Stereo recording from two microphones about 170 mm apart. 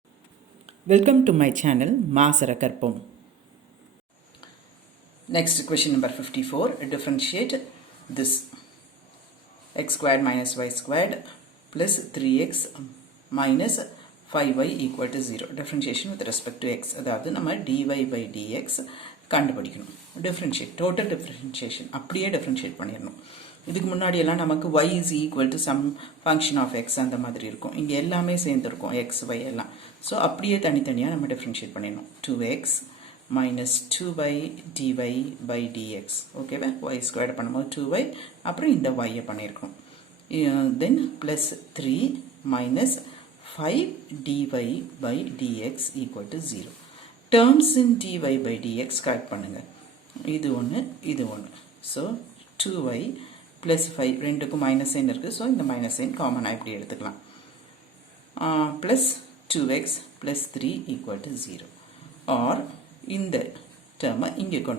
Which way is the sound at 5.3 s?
30° left (ahead or behind).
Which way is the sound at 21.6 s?
35° left (ahead or behind).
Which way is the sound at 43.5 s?
30° left (ahead or behind).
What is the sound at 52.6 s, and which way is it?
Speech, 35° left (ahead or behind).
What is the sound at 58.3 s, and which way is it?
Speech, 35° left (ahead or behind).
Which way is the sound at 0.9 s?
45° right (ahead or behind).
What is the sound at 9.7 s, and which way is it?
Speech, 30° left (ahead or behind).